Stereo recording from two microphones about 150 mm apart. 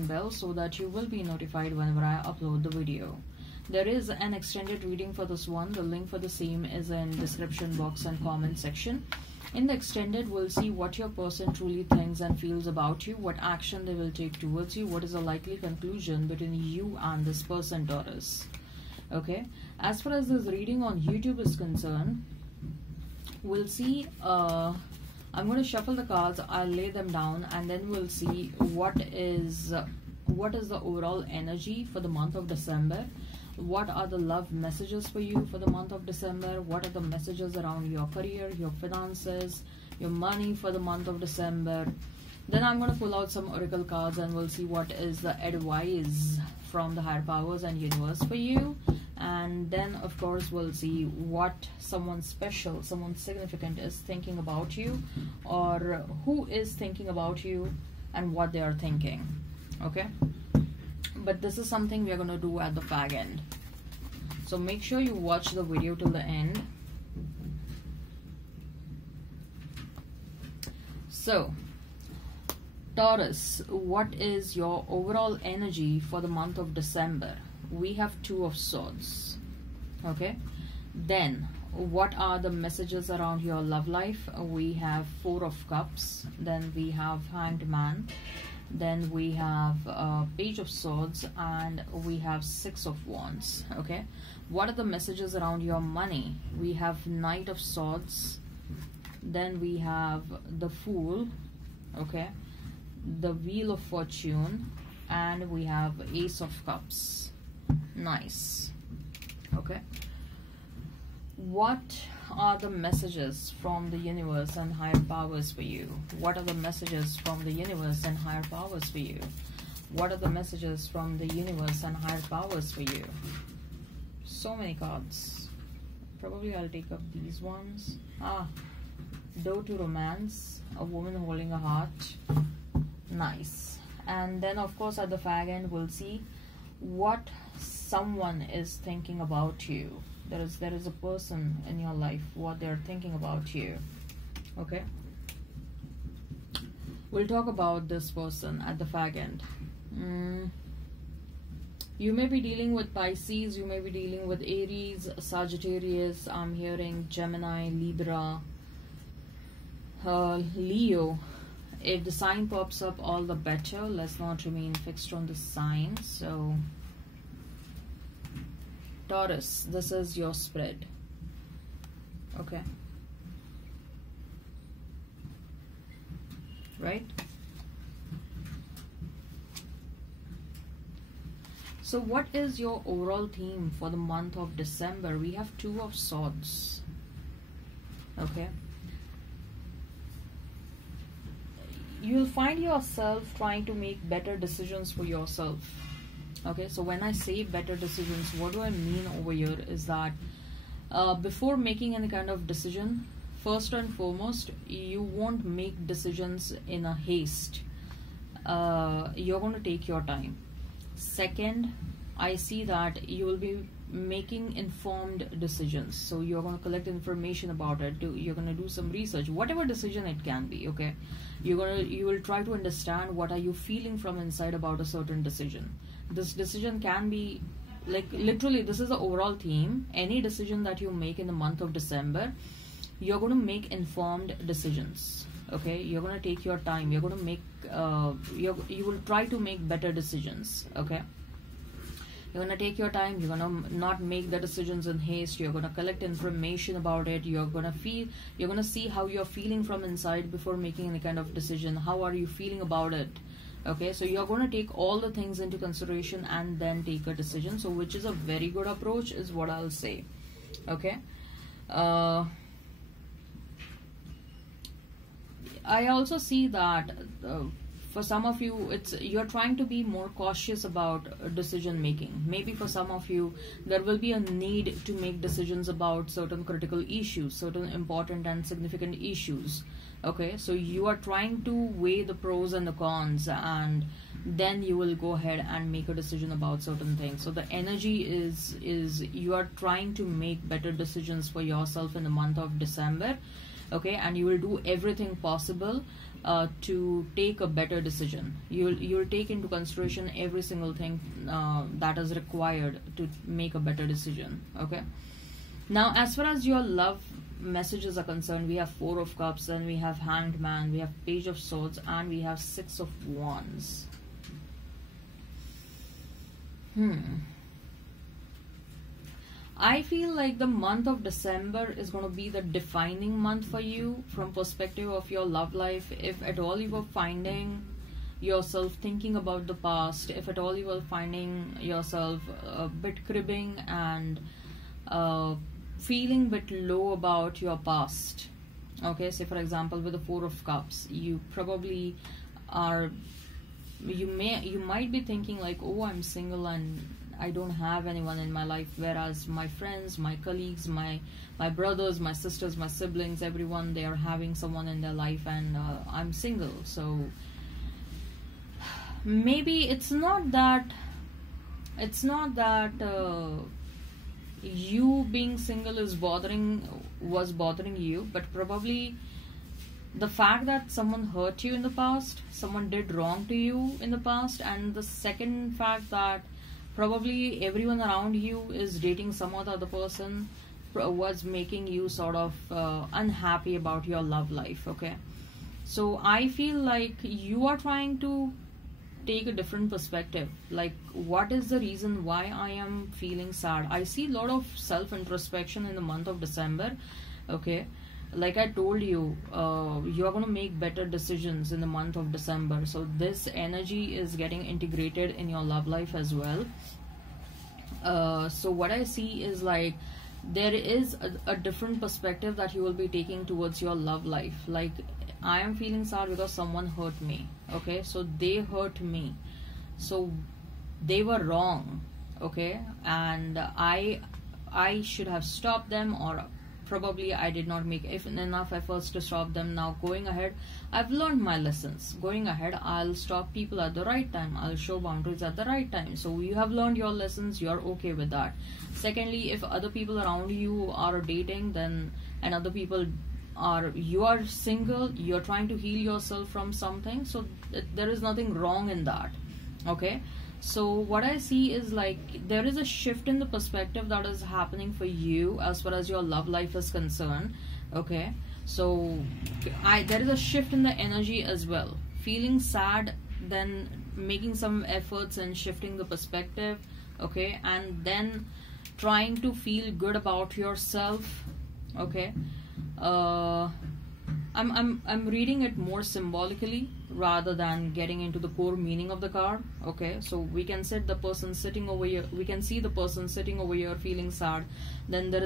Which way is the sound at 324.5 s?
40° right (ahead or behind).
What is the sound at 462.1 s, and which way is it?
Speech, 40° right (ahead or behind).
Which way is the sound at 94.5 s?
40° right (ahead or behind).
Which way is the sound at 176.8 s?
40° right (ahead or behind).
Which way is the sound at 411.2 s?
35° right (ahead or behind).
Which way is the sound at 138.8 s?
40° right (ahead or behind).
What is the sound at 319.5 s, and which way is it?
Speech, 35° right (ahead or behind).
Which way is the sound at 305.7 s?
35° right (ahead or behind).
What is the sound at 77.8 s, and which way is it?
Speech, 35° right (ahead or behind).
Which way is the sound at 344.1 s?
35° right (ahead or behind).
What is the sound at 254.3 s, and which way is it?
Speech, 35° right (ahead or behind).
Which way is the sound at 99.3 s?
40° right (ahead or behind).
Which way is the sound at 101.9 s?
40° right (ahead or behind).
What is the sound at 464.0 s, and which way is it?
Speech, 40° right (ahead or behind).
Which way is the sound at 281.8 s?
35° right (ahead or behind).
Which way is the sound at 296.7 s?
40° right (ahead or behind).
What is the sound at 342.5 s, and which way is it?
Speech, 35° right (ahead or behind).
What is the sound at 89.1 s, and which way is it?
Speech, 35° right (ahead or behind).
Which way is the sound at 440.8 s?
35° right (ahead or behind).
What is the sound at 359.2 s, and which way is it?
Speech, 35° right (ahead or behind).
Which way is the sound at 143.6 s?
50° right (ahead or behind).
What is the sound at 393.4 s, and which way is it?
Speech, 40° right (ahead or behind).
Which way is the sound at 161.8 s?
40° right (ahead or behind).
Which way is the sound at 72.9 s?
35° right (ahead or behind).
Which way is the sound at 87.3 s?
35° right (ahead or behind).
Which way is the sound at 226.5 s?
35° right (ahead or behind).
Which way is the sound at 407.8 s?
35° right (ahead or behind).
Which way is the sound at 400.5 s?
35° right (ahead or behind).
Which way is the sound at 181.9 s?
35° right (ahead or behind).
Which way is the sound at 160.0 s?
35° right (ahead or behind).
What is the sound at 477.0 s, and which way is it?
Speech, 35° right (ahead or behind).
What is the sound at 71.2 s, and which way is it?
Speech, 40° right (ahead or behind).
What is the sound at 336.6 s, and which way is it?
Speech, 35° right (ahead or behind).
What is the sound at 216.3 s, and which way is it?
Speech, 40° right (ahead or behind).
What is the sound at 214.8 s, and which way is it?
Speech, 30° right (ahead or behind).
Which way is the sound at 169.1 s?
45° right (ahead or behind).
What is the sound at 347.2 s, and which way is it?
Speech, 35° right (ahead or behind).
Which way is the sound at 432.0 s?
35° right (ahead or behind).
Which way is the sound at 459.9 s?
45° right (ahead or behind).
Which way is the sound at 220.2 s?
40° right (ahead or behind).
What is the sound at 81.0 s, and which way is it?
Speech, 40° right (ahead or behind).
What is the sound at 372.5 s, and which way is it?
Speech, 35° right (ahead or behind).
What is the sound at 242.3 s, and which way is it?
A woman's voice, 35° right (ahead or behind).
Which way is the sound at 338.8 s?
35° right (ahead or behind).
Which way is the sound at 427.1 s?
35° right (ahead or behind).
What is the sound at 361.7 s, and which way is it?
Speech, 35° right (ahead or behind).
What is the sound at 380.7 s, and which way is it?
Speech, 30° right (ahead or behind).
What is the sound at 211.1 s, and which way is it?
Speech, 40° right (ahead or behind).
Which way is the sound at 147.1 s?
35° right (ahead or behind).